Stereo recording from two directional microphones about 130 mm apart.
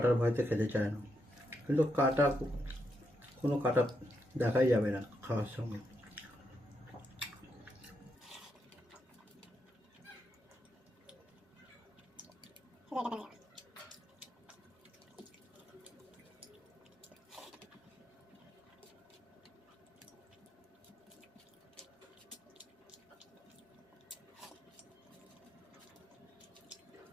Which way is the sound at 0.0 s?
15° right (ahead or behind).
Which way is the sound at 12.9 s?
5° right (ahead or behind).